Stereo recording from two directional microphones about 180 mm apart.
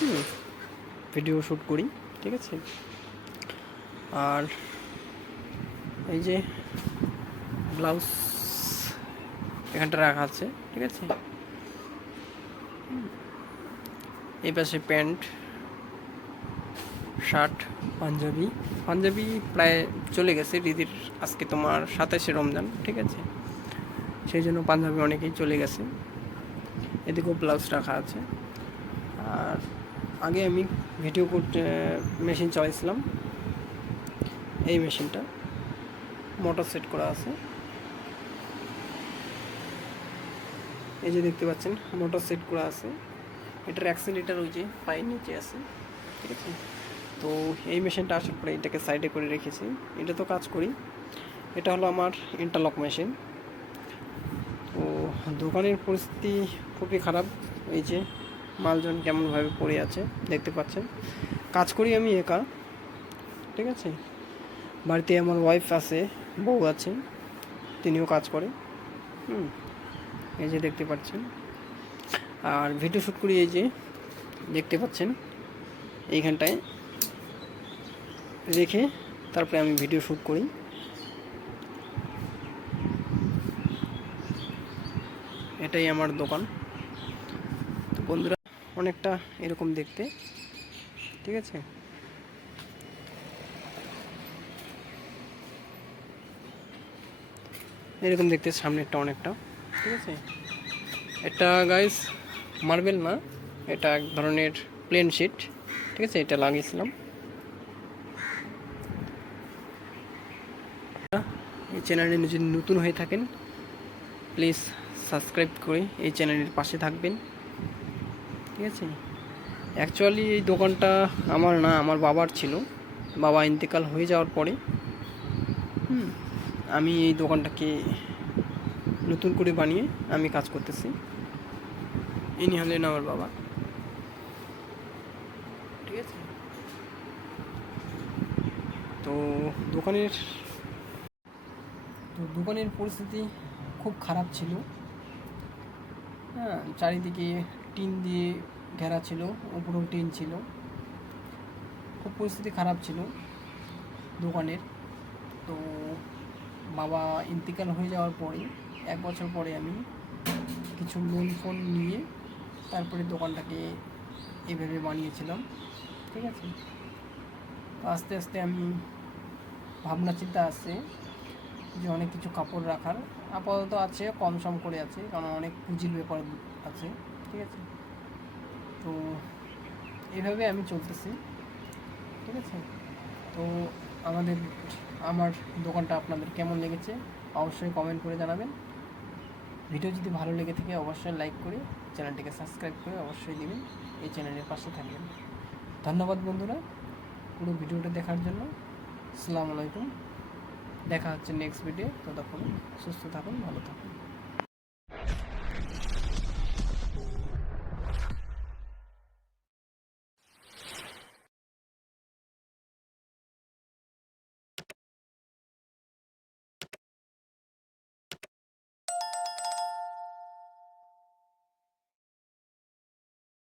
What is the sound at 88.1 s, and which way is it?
Speech, 10° right (ahead or behind).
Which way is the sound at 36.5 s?
Centre (ahead or behind).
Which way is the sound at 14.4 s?
Centre (ahead or behind).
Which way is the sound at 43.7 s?
5° right (ahead or behind).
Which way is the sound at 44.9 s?
Centre (ahead or behind).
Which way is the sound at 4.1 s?
5° left (ahead or behind).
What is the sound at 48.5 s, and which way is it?
Speech, 10° right (ahead or behind).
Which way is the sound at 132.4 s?
10° right (ahead or behind).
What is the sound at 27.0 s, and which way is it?
Speech, centre (ahead or behind).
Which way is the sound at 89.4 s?
5° right (ahead or behind).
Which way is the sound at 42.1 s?
Centre (ahead or behind).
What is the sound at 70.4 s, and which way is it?
Speech, 5° right (ahead or behind).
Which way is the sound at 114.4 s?
Centre (ahead or behind).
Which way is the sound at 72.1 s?
Centre (ahead or behind).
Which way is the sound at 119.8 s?
5° right (ahead or behind).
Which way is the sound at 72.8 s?
15° right (ahead or behind).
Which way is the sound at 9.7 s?
10° right (ahead or behind).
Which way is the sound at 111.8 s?
15° right (ahead or behind).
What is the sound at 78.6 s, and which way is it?
Speech, 5° right (ahead or behind).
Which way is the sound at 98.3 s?
Centre (ahead or behind).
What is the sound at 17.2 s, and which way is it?
Speech, 5° right (ahead or behind).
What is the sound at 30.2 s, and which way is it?
Speech, 5° right (ahead or behind).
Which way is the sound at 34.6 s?
Centre (ahead or behind).